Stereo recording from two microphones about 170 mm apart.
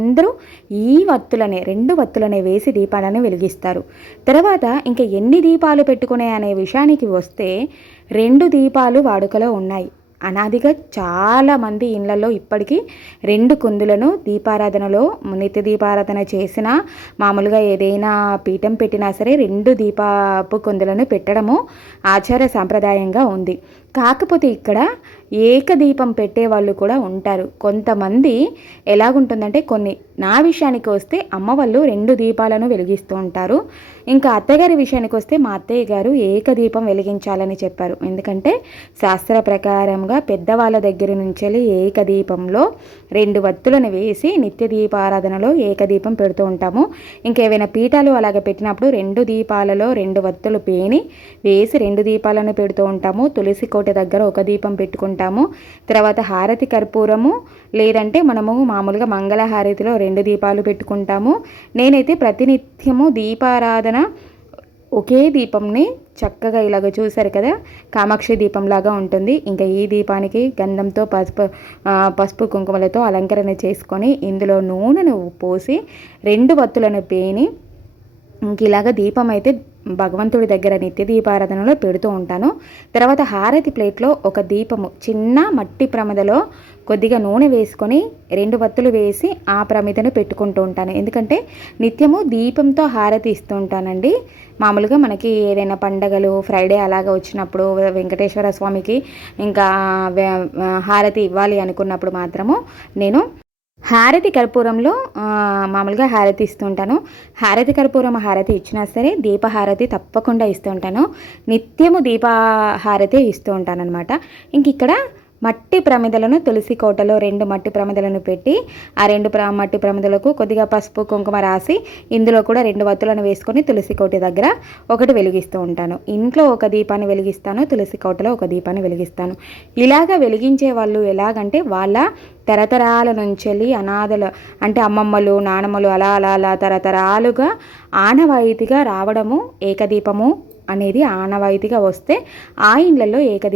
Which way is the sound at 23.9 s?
20° right (ahead or behind).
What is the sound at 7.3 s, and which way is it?
A woman's voice, 15° right (ahead or behind).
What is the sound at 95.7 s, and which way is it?
A woman's voice, 20° right (ahead or behind).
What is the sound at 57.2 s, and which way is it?
A woman's voice, 5° right (ahead or behind).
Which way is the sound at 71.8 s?
15° right (ahead or behind).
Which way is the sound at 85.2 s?
5° right (ahead or behind).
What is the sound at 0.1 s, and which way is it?
A woman's voice, 15° right (ahead or behind).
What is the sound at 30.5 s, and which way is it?
A woman's voice, 10° right (ahead or behind).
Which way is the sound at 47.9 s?
15° right (ahead or behind).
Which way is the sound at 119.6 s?
15° right (ahead or behind).